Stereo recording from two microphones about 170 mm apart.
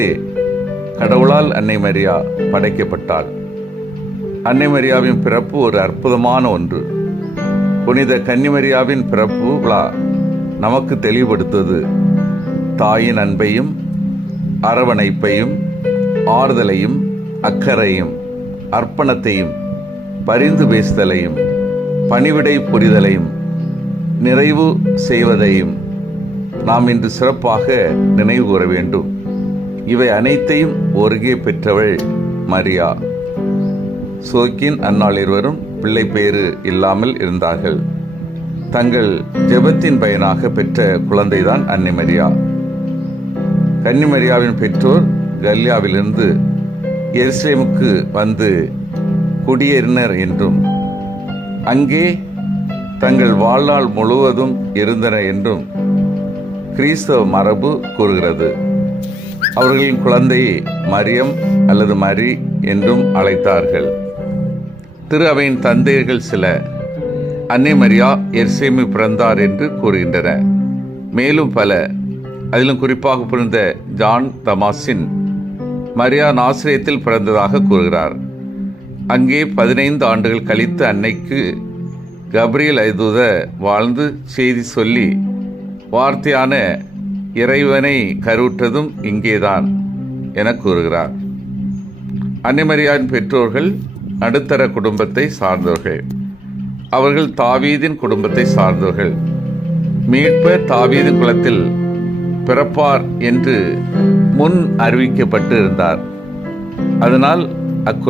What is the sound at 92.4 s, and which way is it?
A man's voice, 5° right (ahead or behind).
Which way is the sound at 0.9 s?
15° right (ahead or behind).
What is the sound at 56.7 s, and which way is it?
Speech, 15° right (ahead or behind).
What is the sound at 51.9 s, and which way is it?
Speech, 20° right (ahead or behind).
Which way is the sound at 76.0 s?
5° right (ahead or behind).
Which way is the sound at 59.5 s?
15° right (ahead or behind).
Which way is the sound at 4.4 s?
15° right (ahead or behind).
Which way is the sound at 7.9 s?
15° right (ahead or behind).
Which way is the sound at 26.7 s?
15° right (ahead or behind).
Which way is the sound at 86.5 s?
5° right (ahead or behind).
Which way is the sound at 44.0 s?
20° right (ahead or behind).